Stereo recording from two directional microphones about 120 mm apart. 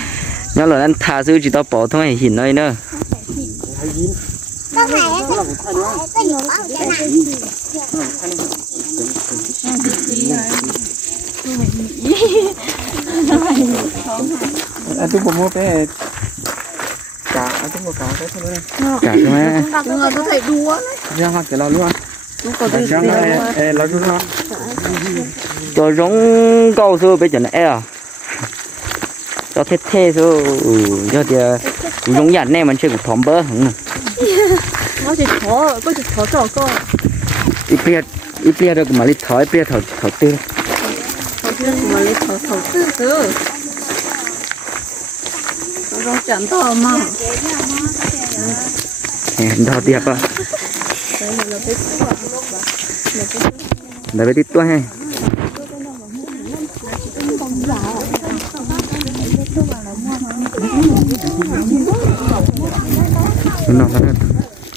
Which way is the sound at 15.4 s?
40° right (ahead or behind).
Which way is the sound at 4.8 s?
70° left (ahead or behind).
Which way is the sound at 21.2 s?
50° right (ahead or behind).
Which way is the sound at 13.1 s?
15° right (ahead or behind).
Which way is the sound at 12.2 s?
5° left (ahead or behind).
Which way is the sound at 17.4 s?
Centre (ahead or behind).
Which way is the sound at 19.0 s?
30° left (ahead or behind).